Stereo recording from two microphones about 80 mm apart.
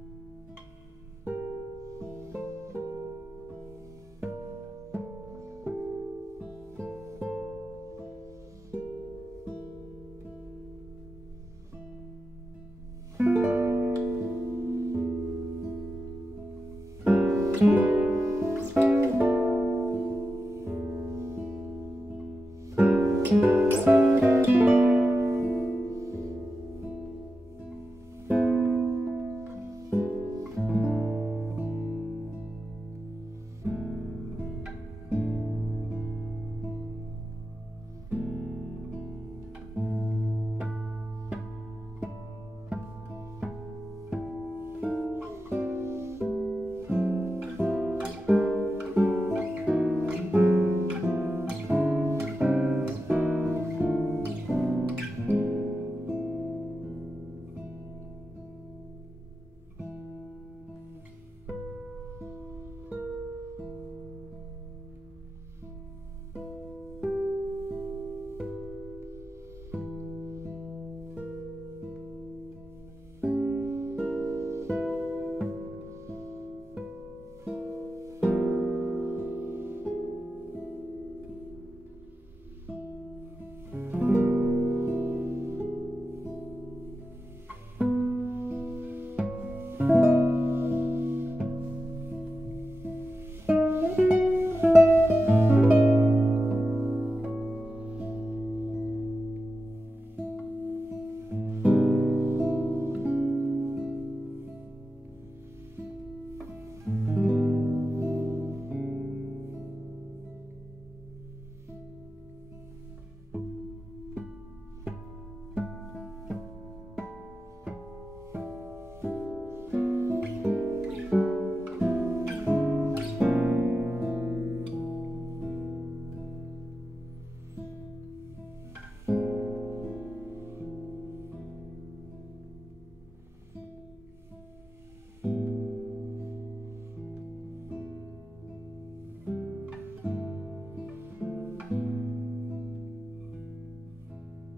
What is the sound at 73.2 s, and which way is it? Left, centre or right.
Music, right.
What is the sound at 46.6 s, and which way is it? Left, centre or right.
Music, right.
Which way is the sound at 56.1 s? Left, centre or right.
Right.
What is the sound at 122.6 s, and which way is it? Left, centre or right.
Music, right.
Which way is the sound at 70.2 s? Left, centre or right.
Right.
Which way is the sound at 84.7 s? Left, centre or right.
Right.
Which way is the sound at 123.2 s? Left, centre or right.
Centre.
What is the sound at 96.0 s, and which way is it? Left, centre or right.
Music, centre.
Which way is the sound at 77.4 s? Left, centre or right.
Centre.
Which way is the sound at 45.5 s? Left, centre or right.
Right.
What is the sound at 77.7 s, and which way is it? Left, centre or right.
Music, right.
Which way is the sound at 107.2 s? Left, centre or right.
Centre.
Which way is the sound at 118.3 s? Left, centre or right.
Right.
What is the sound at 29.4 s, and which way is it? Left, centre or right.
Music, right.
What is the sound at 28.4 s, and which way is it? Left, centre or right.
Music, centre.